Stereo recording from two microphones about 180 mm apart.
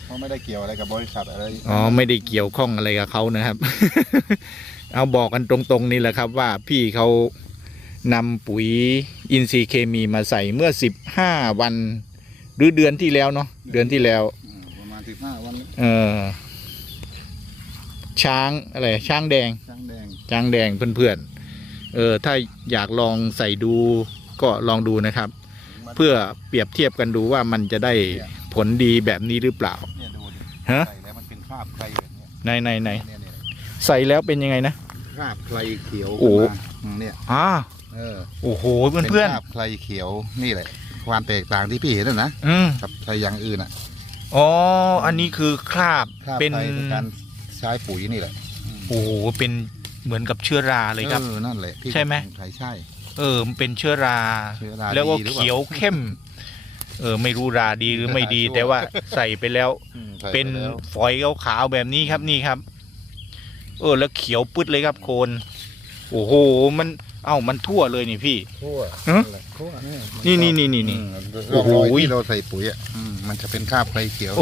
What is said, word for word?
เขาไม่ได้เกี่ยวอะไรกับบริษัทอะไรอ๋อไม่ได้เกี่ยวข้องอะไรกับเขานะครับ เอาบอกกันตรงๆนี่แหละครับว่าพี่เขานำปุ๋ยอินทรีย์เคมีมาใส่เมื่อสิบห้าวันหรือเดือนที่แล้วเนาะเดือนที่แล้วประมาณสิบห้าวันเออช้างอะไรช้างแดงช้างแดงช้างแดงเพื่อนๆเออถ้าอยากลองใส่ดูก็ลองดูนะครับเพื่อเปรียบเทียบกันดูว่ามันจะได้ผลดีแบบนี้หรือเปล่าฮะใส่แล้วมันเป็นคราบใครแบบนี้ในในในใส่แล้วเป็นยังไงนะคราบใครเขียวโอ้เนี่ยอ่าเออโอ้โหเพื่อนเพื่อนคราบใครเขียวนี่แหละความแตกต่างที่พี่เห็นนะกับใส่อย่างอื่นอ่ะอ๋ออันนี้คือคราบเป็นการใช้ปุ๋ยนี่แหละโอ้โหเป็นเหมือนกับเชื้อราเลยครับนั่นแหละใช่ไหมใช่ใช่เออมันเป็นเชื้อราแล้วก็เขียวเข้มเออไม่รู้ราดีหรือไม่ดีแต่ว่าใส่ไปแล้วเป็นฝอยขาวๆแบบนี้ครับนี่ครับเออแล้วเขียวปึ๊ดเลยครับโคนโอ้โหมันเอ้ามันทั่วเลยนี่พี่ทั่วนี่นี่นี่นี่โอ้โหเราใส่ปุ๋ยอ่ะมันจะเป็นคราบใครเขียว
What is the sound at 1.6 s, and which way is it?
Speech, centre (ahead or behind).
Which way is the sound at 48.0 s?
35° right (ahead or behind).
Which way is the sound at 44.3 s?
5° right (ahead or behind).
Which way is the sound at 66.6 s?
Centre (ahead or behind).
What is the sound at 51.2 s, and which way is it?
Speech, 30° right (ahead or behind).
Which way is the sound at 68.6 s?
25° right (ahead or behind).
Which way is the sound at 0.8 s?
20° right (ahead or behind).